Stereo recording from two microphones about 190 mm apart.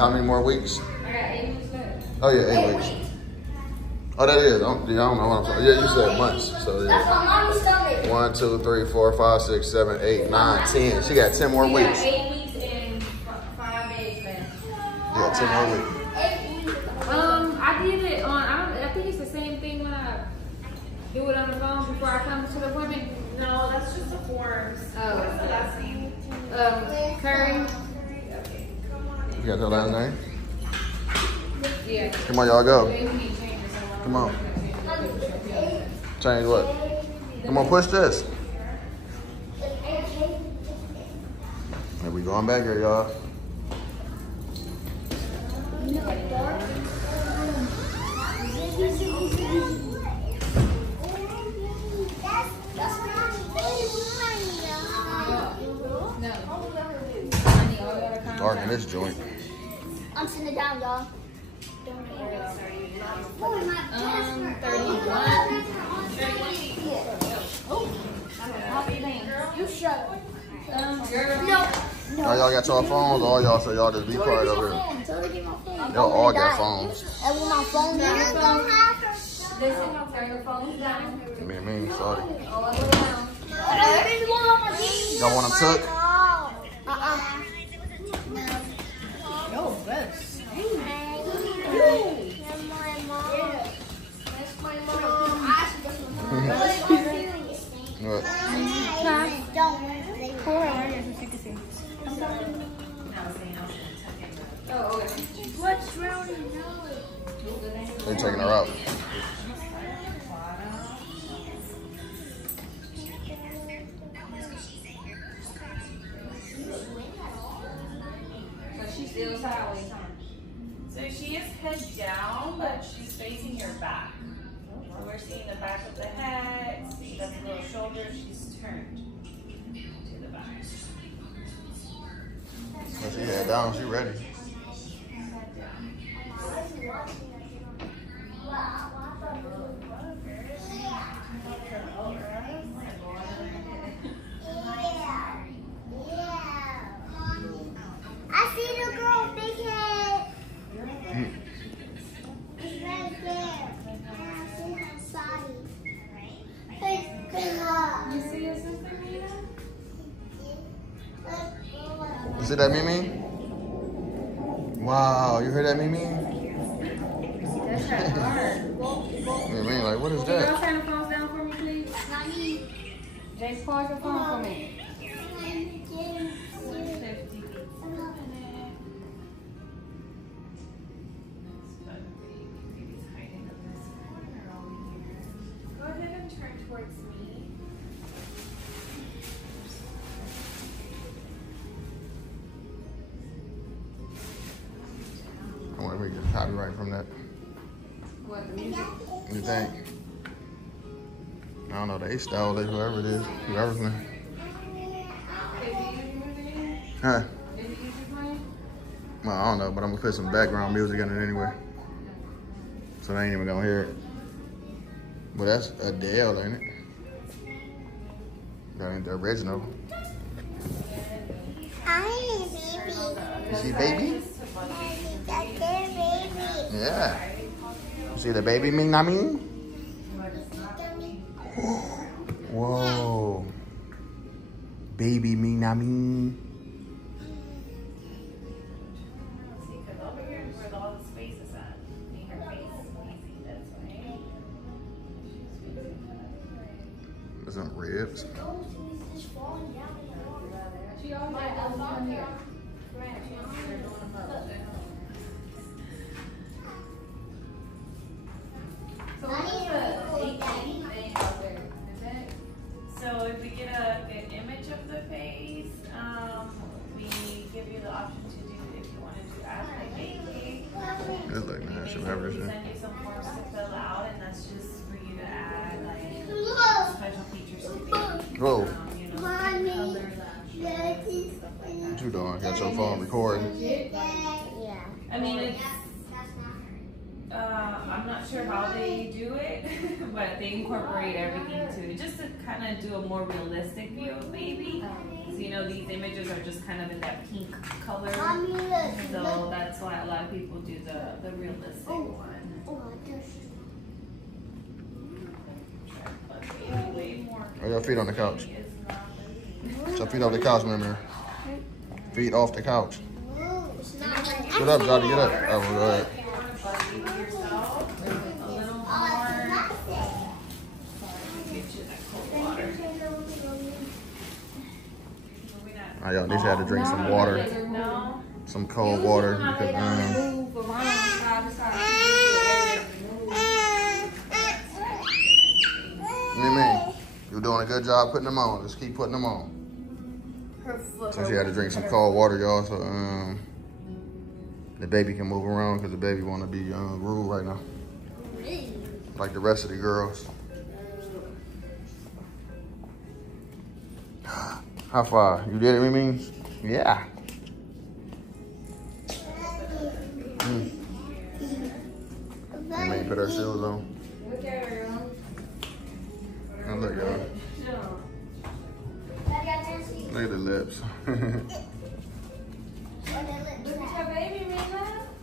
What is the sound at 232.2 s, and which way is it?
A child's voice, 10° left (ahead or behind).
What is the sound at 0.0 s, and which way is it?
A man's voice, 30° left (ahead or behind).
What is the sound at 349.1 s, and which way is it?
Speech, 5° left (ahead or behind).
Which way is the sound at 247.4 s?
15° left (ahead or behind).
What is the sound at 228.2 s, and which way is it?
A man's voice, 15° left (ahead or behind).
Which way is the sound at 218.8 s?
15° left (ahead or behind).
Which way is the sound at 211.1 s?
15° left (ahead or behind).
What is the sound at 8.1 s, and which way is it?
A man's voice, 25° left (ahead or behind).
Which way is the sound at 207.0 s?
15° left (ahead or behind).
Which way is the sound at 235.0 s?
10° left (ahead or behind).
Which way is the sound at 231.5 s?
15° left (ahead or behind).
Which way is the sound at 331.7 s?
Centre (ahead or behind).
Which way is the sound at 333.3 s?
Centre (ahead or behind).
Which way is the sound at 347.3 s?
Centre (ahead or behind).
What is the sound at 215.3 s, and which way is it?
Speech, 25° left (ahead or behind).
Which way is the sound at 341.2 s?
5° left (ahead or behind).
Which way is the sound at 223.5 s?
5° left (ahead or behind).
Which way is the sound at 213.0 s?
15° left (ahead or behind).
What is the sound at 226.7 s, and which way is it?
A child's voice, 5° left (ahead or behind).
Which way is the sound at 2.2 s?
25° left (ahead or behind).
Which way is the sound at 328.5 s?
10° left (ahead or behind).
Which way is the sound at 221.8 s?
5° left (ahead or behind).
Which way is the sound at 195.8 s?
20° left (ahead or behind).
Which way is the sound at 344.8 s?
10° left (ahead or behind).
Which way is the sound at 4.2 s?
20° left (ahead or behind).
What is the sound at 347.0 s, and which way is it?
A child's voice, 15° left (ahead or behind).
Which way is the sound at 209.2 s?
20° left (ahead or behind).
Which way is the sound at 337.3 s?
5° left (ahead or behind).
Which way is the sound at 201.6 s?
15° left (ahead or behind).